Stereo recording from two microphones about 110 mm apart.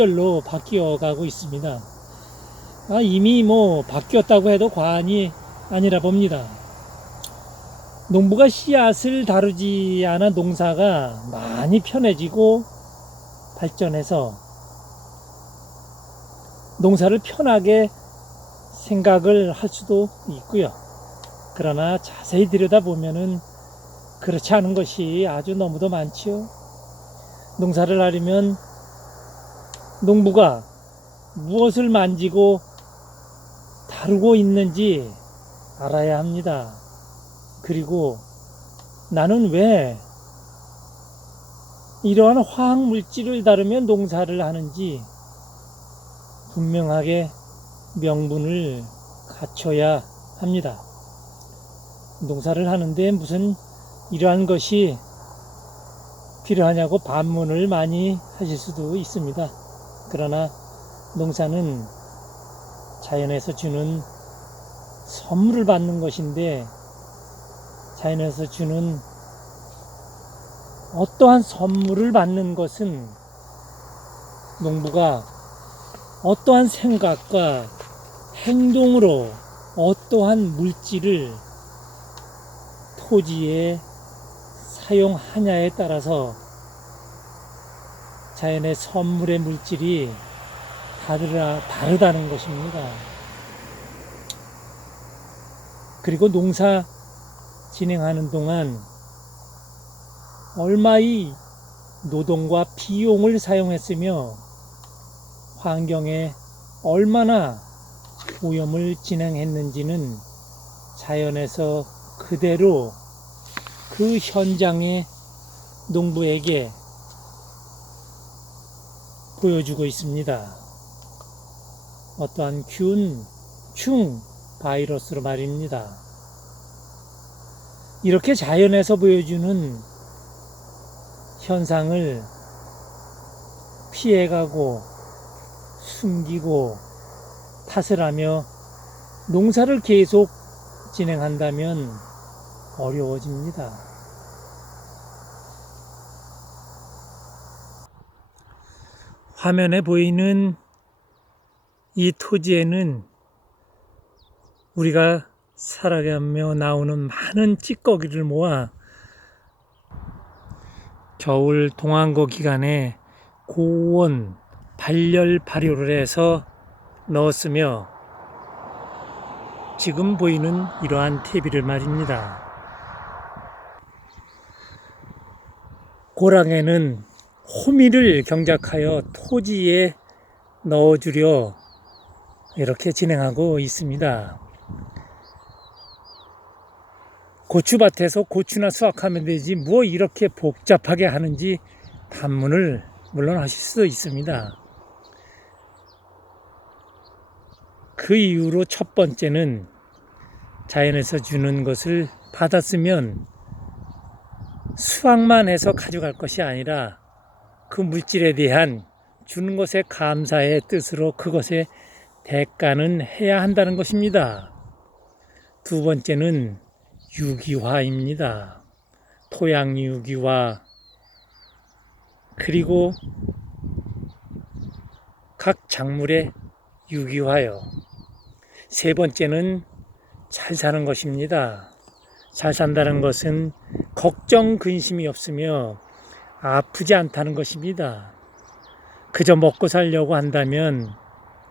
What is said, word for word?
로 바뀌어 가고 있습니다. 아, 이미 뭐 바뀌었다고 해도 과언이 아니라 봅니다. 농부가 씨앗을 다루지 않아 농사가 많이 편해지고 발전해서 농사를 편하게 생각을 할 수도 있고요. 그러나 자세히 들여다보면은 그렇지 않은 것이 아주 너무도 많지요. 농사를 하려면 농부가 무엇을 만지고 다루고 있는지 알아야 합니다. 그리고 나는 왜 이러한 화학 물질을 다루며 농사를 하는지 분명하게 명분을 갖춰야 합니다. 농사를 하는데 무슨 이러한 것이 필요하냐고 반문을 많이 하실 수도 있습니다. 그러나 농사는 자연에서 주는 선물을 받는 것인데, 자연에서 주는 어떠한 선물을 받는 것은 농부가 어떠한 생각과 행동으로 어떠한 물질을 토지에 사용하냐에 따라서 자연의 선물의 물질이 다르다, 다르다는 것입니다. 그리고 농사 진행하는 동안 얼마의 노동과 비용을 사용했으며 환경에 얼마나 오염을 진행했는지는 자연에서 그대로 그 현장의 농부에게 보여주고 있습니다. 어떠한 균, 충, 바이러스로 말입니다. 이렇게 자연에서 보여주는 현상을 피해가고 숨기고 탓을 하며 농사를 계속 진행한다면 어려워집니다. 화면에 보이는 이 토지에는 우리가 살아가며 나오는 많은 찌꺼기를 모아 겨울 동안거 기간에 고온 발열 발효를 해서 넣었으며, 지금 보이는 이러한 퇴비를 말입니다. 고랑에는 호미를 경작하여 토지에 넣어주려 이렇게 진행하고 있습니다. 고추밭에서 고추나 수확하면 되지 뭐 이렇게 복잡하게 하는지 반문을 물론 하실 수도 있습니다. 그 이유로 첫 번째는 자연에서 주는 것을 받았으면 수확만 해서 가져갈 것이 아니라 그 물질에 대한 주는 것에 감사의 뜻으로 그것에 대가는 해야 한다는 것입니다. 두 번째는 유기화입니다. 토양 유기화, 그리고 각 작물의 유기화요. 세 번째는 잘 사는 것입니다. 잘 산다는 것은 걱정 근심이 없으며 아프지 않다는 것입니다. 그저 먹고 살려고 한다면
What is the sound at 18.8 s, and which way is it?
Speech, 90° right.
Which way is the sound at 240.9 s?
55° right (ahead or behind).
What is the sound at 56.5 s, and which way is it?
Speech, 75° right (ahead or behind).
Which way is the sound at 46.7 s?
80° right.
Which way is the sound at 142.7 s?
55° right (ahead or behind).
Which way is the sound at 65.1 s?
75° right (ahead or behind).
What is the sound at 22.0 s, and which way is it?
Speech, 90° right.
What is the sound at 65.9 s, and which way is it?
Speech, 75° right (ahead or behind).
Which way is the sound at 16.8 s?
75° right (ahead or behind).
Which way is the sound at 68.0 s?
75° right (ahead or behind).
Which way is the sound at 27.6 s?
80° right.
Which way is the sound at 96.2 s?
55° right (ahead or behind).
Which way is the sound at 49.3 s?
90° right.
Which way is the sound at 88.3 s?
70° right (ahead or behind).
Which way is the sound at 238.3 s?
45° right (ahead or behind).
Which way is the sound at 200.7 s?
20° right (ahead or behind).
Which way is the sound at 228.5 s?
20° right (ahead or behind).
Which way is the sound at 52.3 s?
85° right.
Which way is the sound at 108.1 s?
30° left (ahead or behind).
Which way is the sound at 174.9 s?
60° right (ahead or behind).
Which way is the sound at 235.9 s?
20° right (ahead or behind).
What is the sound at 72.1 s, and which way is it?
Speech, 90° right.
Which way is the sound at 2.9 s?
65° right (ahead or behind).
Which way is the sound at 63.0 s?
80° right.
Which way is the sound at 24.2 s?
90° right.